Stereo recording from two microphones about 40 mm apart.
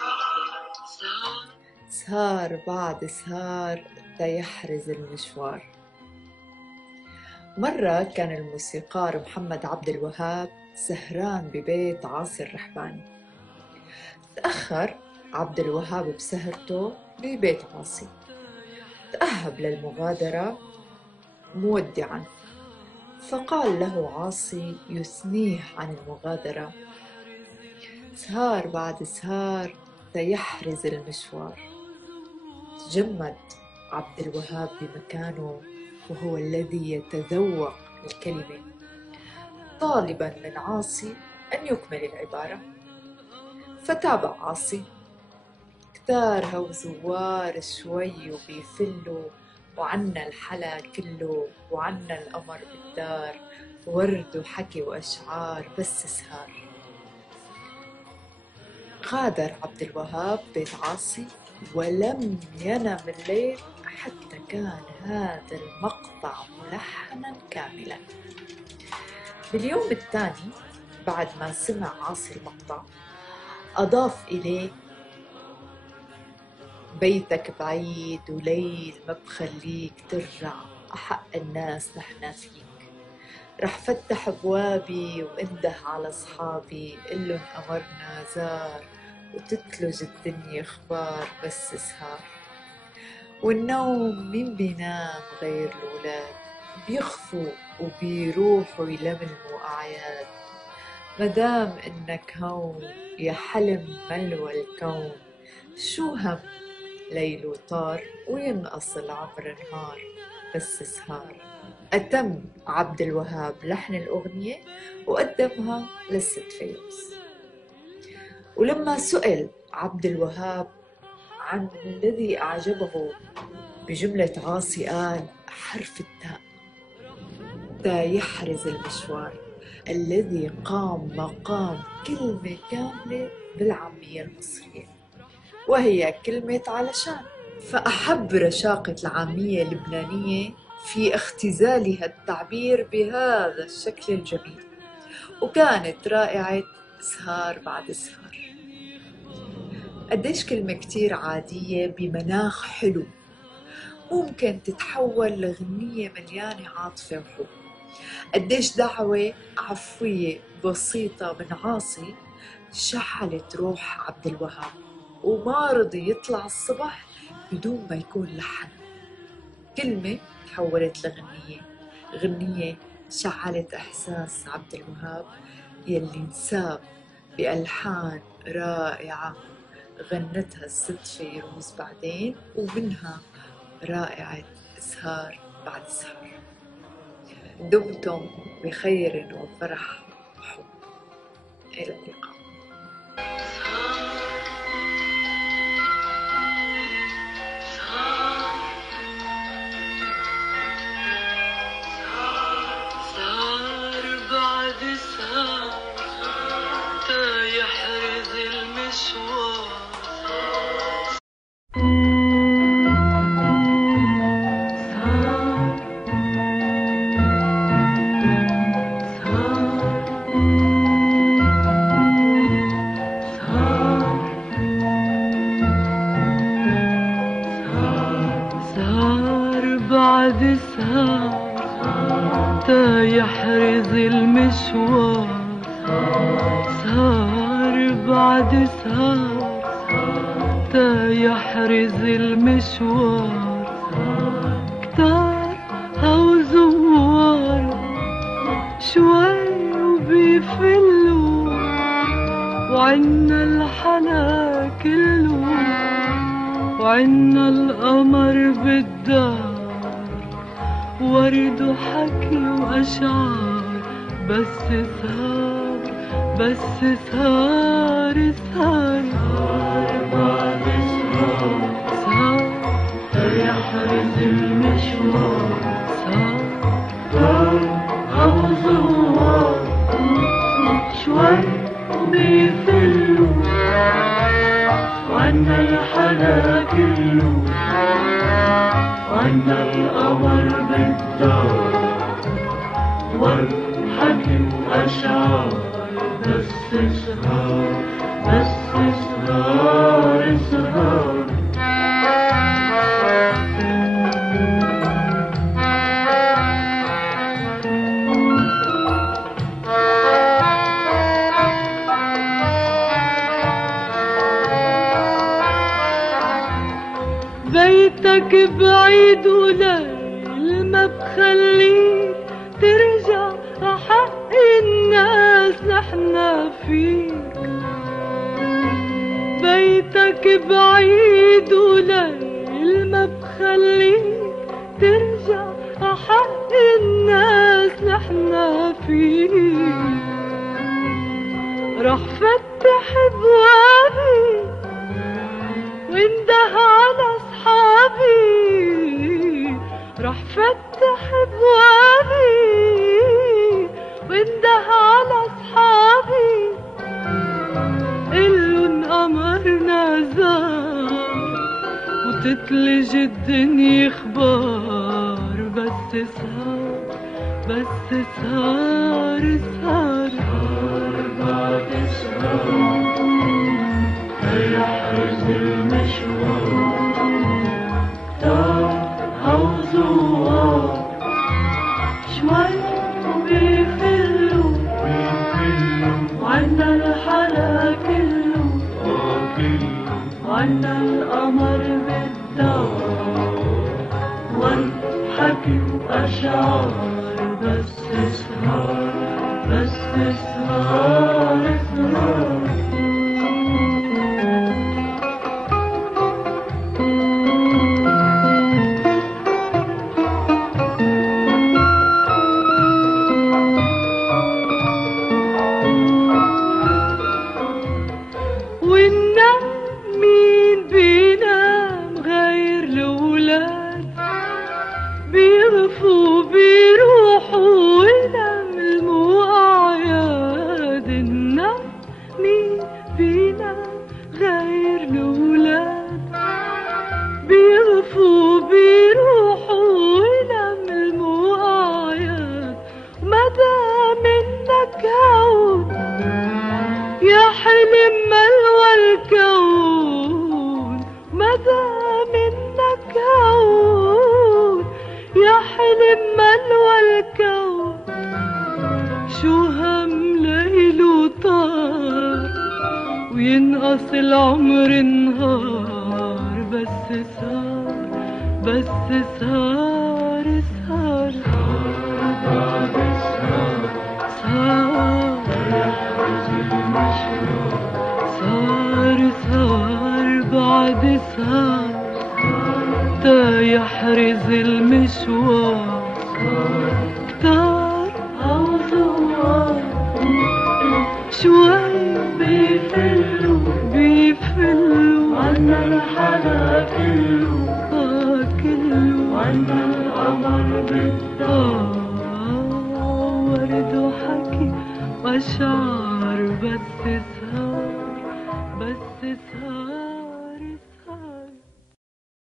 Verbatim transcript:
صار بعد صار تيحرز المشوار. مرة كان الموسيقار محمد عبد الوهاب سهران ببيت عاصي الرحباني. تأخر عبد الوهاب بسهرته ببيت عاصي، تأهب للمغادرة مودعا، فقال له عاصي يثنيه عن المغادرة: سهار بعد سهار تيحرز المشوار. تجمد عبد الوهاب بمكانه وهو الذي يتذوق الكلمة، طالبا من عاصي أن يكمل العبارة. فتابع عاصي: كتارها وزوار شوي وبيفلوا، وعنا الحلا كله، وعنا القمر بالدار، ورد وحكي وأشعار بس سهار. غادر عبد الوهاب بيت عاصي ولم ينم الليل حتى كان هذا المقطع ملحنا كاملا. باليوم الثاني بعد ما سمع عاصي المقطع أضاف إليه: بيتك بعيد وليل ما بخليك ترجع، أحق الناس نحنا فيك، رح فتح أبوابي وانده على أصحابي، قلن أمرنا زار وتتلج الدنيا اخبار بس سهار. والنوم مين بينام غير الولاد، بيخفوا وبيروحوا يلملموا أعياد، مدام إنك هون يا حلم ملوى الكون، شو هم ليل وطار وينقص العمر نهار بس سهار. أتم عبد الوهاب لحن الأغنية وقدمها للست فيروز. ولما سئل عبد الوهاب عن الذي أعجبه بجملة عاصي قال: حرف التاء، تا يحرز المشوار، الذي قام مقام كلمة كاملة بالعامية المصرية، وهي كلمة علشان. فأحب رشاقة العامية اللبنانية في اختزالها التعبير بهذا الشكل الجميل، وكانت رائعة سهار بعد سهار. قديش كلمة كتير عادية بمناخ حلو ممكن تتحول لغنية مليانة عاطفة وحب. قديش دعوة عفوية بسيطة من عاصي شحلت روح عبد الوهاب، وما رضي يطلع الصبح بدون ما يكون لحن. كلمة تحولت لغنية، غنية شعلت إحساس عبد الوهاب يلي انساب بألحان رائعة غنتها الست فيروز بعدين، ومنها رائعة سهار بعد سهار. دمتم بخير وفرح وحب، إلى اللقاء. بعد سهر تا يحرز المشوار، سهر بعد سهر تا يحرز المشوار، كتار هو زوار شوي وبيفلوا، وعنا الحلا كله، وعنا القمر بالدار. ورد وحكي وأشعار، بس سهر بس سهر سهر بعد سهر سهر يحرز المشوار، سهر أو زوار شوي بيفلوا وعنا الحلا كله، وعنا القمر بالدار، ورد حكي وأشعار، بس سهر بس سهر سهر بيتك بعيد وليل ما بخليك ترجع حق الناس نحنا فيك، بيتك بعيد وليل ما بخليك ترجع حق الناس نحنا فيك، رح فتح ابوابي وانده على اصحابي، رح فتح ابوابي وانده على اصحابي، قلن قمرنا زار وتتلج الدنيا اخبار، بس سهر بس سهر سهر بعد سهر يحرز المشوار، دار أو زوار شوي بيفلوا وعنا الحلا كله، وعنا القمر بالدار، ورد حكي وأشعار، بس سهر بس سهر سهر وينقص العمر نهار، بس سهر بس سهر سهر بعد سهر سهر يحرز المشوار، سهر سهر بعد سهر تا يحرز المشوار، كتار أو زوار شوي بيفلوا بيفلوا وعنا الحلا كله، آه كله وعنا القمر بالدار، ورد وحكي وأشعار، بس سهر بس سهر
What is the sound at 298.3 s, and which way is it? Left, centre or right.
Music, centre.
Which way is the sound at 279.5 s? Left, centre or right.
Centre.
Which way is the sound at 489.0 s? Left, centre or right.
Left.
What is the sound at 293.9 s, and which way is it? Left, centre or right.
Music, centre.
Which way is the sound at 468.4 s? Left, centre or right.
Left.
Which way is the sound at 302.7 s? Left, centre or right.
Left.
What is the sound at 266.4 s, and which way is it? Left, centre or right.
Music, left.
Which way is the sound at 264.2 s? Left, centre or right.
Centre.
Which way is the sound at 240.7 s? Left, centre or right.
Left.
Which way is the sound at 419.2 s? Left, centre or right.
Left.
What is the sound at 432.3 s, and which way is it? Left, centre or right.
Music, left.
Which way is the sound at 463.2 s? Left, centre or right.
Left.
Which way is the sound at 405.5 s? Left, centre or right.
Left.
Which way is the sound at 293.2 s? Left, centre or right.
Left.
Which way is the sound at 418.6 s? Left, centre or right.
Left.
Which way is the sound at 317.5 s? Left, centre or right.
Left.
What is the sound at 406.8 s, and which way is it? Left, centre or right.
Music, left.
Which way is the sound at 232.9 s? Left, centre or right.
Centre.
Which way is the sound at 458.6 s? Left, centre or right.
Left.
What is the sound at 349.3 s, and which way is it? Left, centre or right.
Music, centre.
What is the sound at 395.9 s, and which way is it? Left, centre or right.
Music, left.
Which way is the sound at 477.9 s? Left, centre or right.
Left.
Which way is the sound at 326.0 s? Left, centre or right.
Centre.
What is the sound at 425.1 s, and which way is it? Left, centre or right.
Music, centre.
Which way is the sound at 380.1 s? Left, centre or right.
Centre.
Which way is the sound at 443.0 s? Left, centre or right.
Left.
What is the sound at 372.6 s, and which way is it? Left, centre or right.
Music, left.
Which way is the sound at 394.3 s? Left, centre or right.
Left.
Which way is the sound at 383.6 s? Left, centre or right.
Left.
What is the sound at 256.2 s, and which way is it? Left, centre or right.
Music, left.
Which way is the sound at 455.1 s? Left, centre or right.
Left.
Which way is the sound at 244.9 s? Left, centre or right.
Centre.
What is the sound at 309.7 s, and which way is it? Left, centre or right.
Music, left.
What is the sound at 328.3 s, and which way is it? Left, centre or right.
Music, centre.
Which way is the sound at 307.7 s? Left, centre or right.
Left.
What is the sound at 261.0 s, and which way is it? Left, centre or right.
Music, centre.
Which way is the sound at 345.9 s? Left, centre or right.
Left.